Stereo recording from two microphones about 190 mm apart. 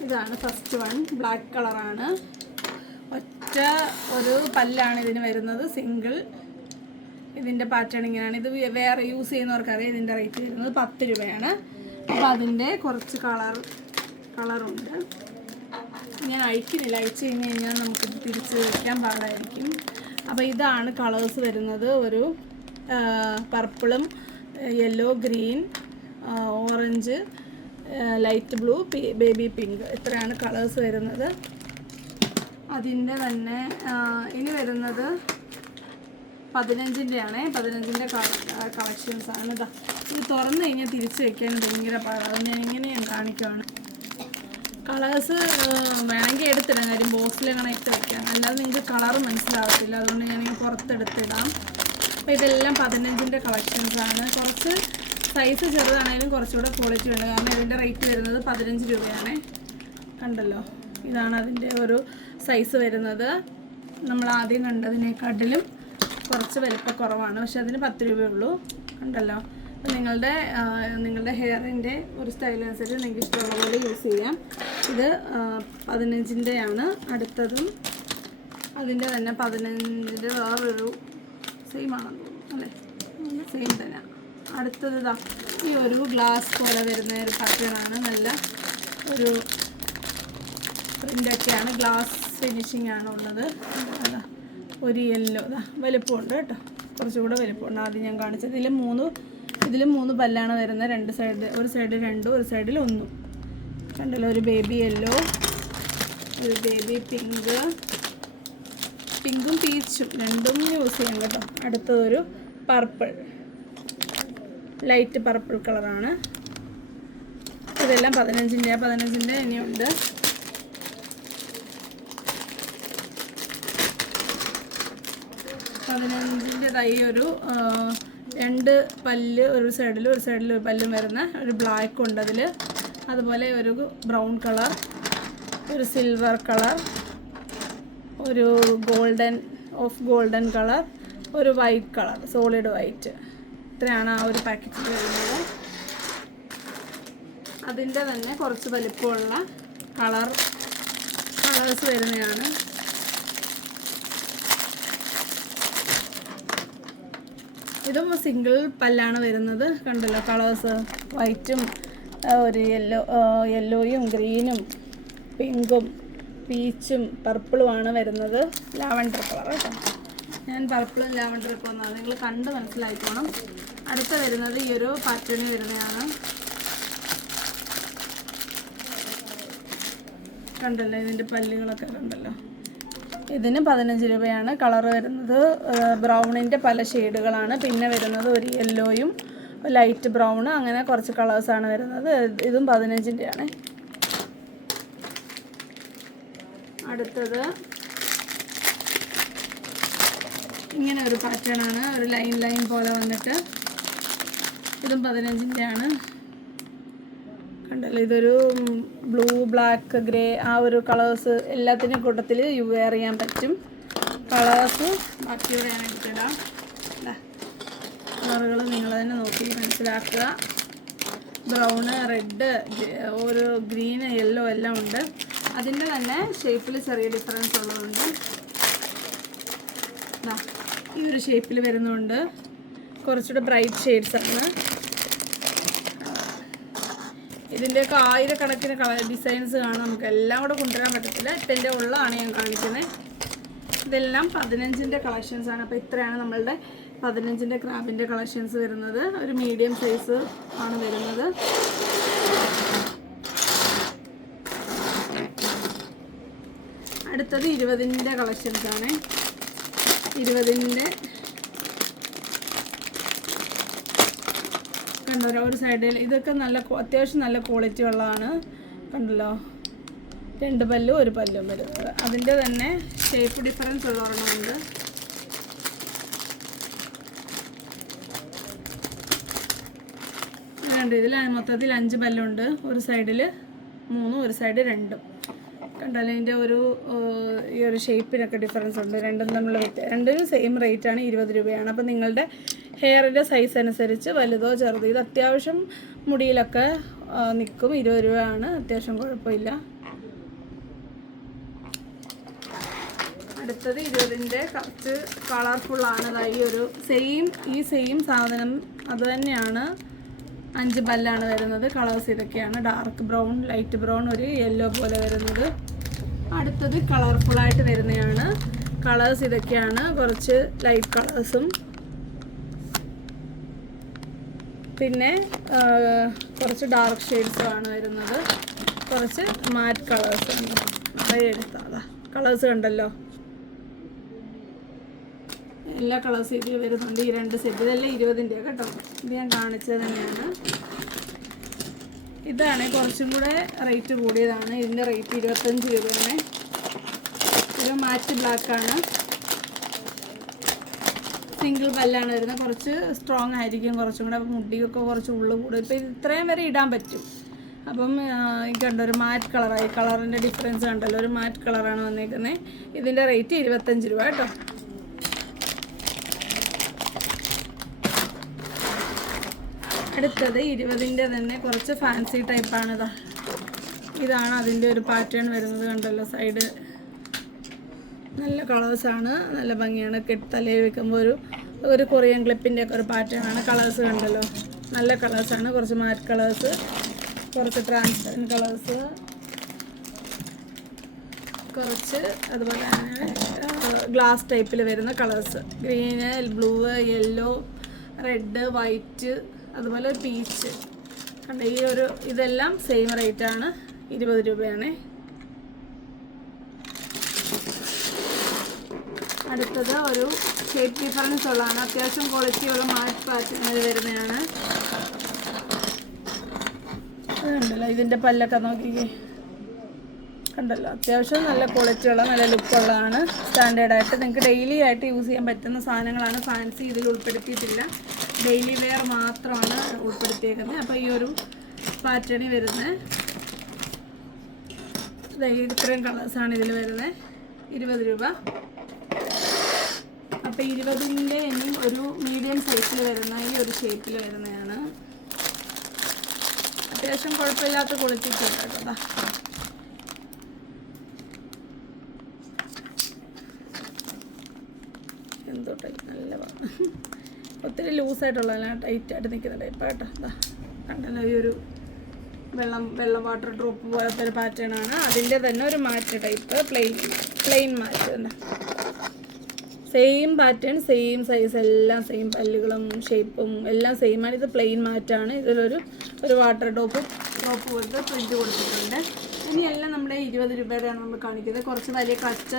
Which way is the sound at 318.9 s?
65° right (ahead or behind).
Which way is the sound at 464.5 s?
45° right (ahead or behind).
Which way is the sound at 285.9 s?
60° right (ahead or behind).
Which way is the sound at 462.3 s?
20° right (ahead or behind).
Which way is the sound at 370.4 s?
50° right (ahead or behind).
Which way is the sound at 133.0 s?
70° right (ahead or behind).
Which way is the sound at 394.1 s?
75° right (ahead or behind).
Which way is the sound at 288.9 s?
50° right (ahead or behind).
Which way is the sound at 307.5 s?
70° right (ahead or behind).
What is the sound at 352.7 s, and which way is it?
A woman's voice, 65° right (ahead or behind).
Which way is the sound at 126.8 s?
65° right (ahead or behind).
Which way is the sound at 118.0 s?
65° right (ahead or behind).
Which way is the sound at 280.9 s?
65° right (ahead or behind).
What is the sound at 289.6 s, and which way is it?
Speech, 65° right (ahead or behind).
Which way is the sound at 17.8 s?
30° right (ahead or behind).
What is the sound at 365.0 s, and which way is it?
Crumpling, 45° right (ahead or behind).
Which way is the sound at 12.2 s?
30° right (ahead or behind).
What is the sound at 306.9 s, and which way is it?
Speech, 55° right (ahead or behind).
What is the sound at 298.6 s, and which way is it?
A woman's voice, 70° right (ahead or behind).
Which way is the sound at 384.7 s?
65° right (ahead or behind).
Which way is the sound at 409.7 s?
10° right (ahead or behind).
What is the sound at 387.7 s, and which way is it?
A woman's voice, 70° right (ahead or behind).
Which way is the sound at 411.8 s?
10° right (ahead or behind).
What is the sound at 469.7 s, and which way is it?
A woman's voice, 70° right (ahead or behind).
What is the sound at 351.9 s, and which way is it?
Speech, 50° right (ahead or behind).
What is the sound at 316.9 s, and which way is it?
Speech, 35° right (ahead or behind).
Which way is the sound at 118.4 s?
50° right (ahead or behind).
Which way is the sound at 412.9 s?
15° left (ahead or behind).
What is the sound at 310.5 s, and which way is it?
A woman's voice, 60° right (ahead or behind).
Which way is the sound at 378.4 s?
70° right (ahead or behind).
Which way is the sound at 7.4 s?
55° right (ahead or behind).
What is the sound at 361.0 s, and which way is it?
A woman's voice, 80° right.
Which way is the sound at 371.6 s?
65° right (ahead or behind).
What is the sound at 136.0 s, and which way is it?
Speech, 80° right.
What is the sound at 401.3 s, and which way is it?
Speech, 80° right.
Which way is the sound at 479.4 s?
15° right (ahead or behind).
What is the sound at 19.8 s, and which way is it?
Typing, 30° right (ahead or behind).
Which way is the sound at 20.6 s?
50° right (ahead or behind).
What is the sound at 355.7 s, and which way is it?
A woman's voice, 75° right (ahead or behind).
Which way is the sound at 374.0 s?
80° right.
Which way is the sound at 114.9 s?
70° right (ahead or behind).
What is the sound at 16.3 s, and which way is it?
Speech, 30° right (ahead or behind).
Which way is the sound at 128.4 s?
80° right.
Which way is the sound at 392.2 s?
35° right (ahead or behind).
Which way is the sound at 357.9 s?
70° right (ahead or behind).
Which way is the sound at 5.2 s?
60° right (ahead or behind).